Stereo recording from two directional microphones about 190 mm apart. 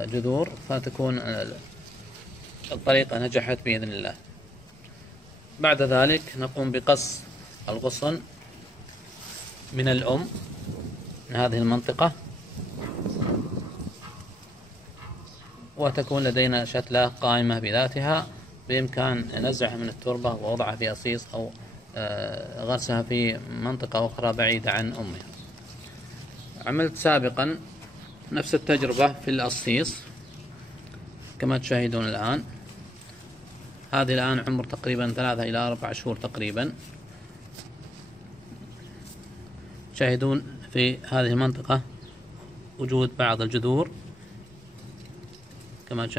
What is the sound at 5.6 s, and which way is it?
A man's voice, 15° left (ahead or behind).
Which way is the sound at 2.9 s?
5° left (ahead or behind).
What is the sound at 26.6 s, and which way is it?
A man's voice, 10° left (ahead or behind).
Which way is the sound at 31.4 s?
5° left (ahead or behind).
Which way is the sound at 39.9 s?
5° left (ahead or behind).